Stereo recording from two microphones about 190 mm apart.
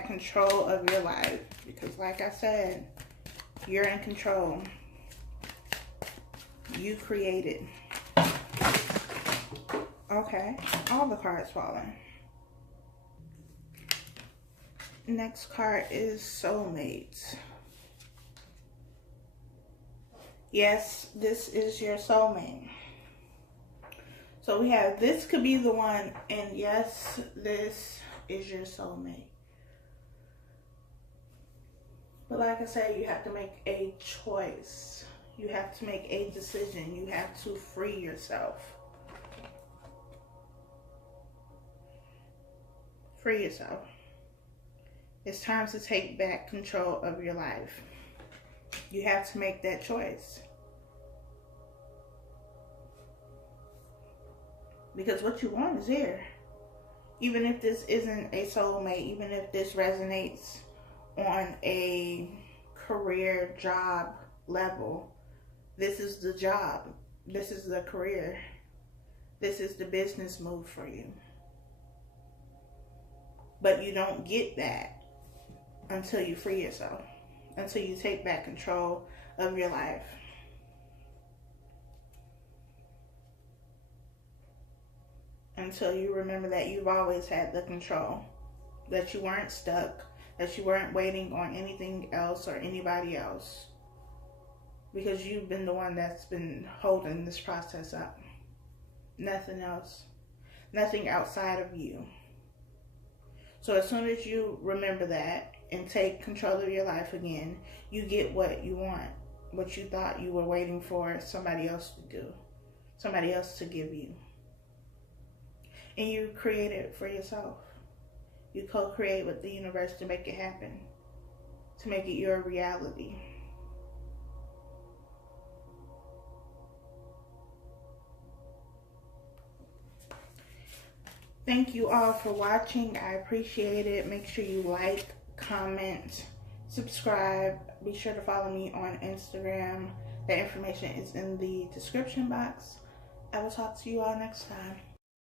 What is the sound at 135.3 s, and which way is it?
A woman's voice, 50° left (ahead or behind).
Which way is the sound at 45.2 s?
50° left (ahead or behind).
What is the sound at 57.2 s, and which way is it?
Speech, 55° left (ahead or behind).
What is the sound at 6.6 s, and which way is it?
Speech, 50° left (ahead or behind).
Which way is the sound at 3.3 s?
55° left (ahead or behind).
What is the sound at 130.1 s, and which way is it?
Dishes, 55° left (ahead or behind).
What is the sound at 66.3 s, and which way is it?
Speech, 55° left (ahead or behind).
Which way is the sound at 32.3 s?
55° left (ahead or behind).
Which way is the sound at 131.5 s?
55° left (ahead or behind).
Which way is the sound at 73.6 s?
50° left (ahead or behind).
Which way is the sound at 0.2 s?
55° left (ahead or behind).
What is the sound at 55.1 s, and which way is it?
Speech, 55° left (ahead or behind).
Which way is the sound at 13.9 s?
45° left (ahead or behind).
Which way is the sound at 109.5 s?
50° left (ahead or behind).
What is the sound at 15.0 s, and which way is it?
Speech, 55° left (ahead or behind).